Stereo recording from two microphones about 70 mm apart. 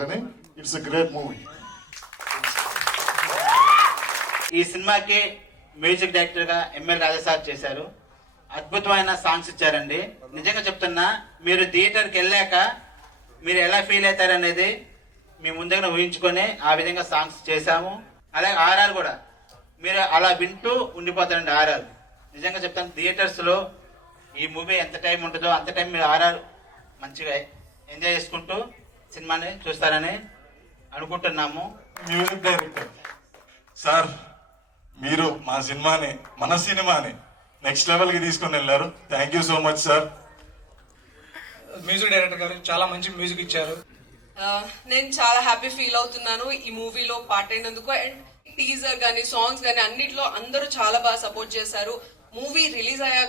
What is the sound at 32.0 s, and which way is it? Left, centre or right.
Speech, left.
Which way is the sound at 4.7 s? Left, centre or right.
Right.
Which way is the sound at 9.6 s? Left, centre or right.
Right.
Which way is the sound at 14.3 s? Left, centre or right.
Right.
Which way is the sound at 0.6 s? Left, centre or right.
Right.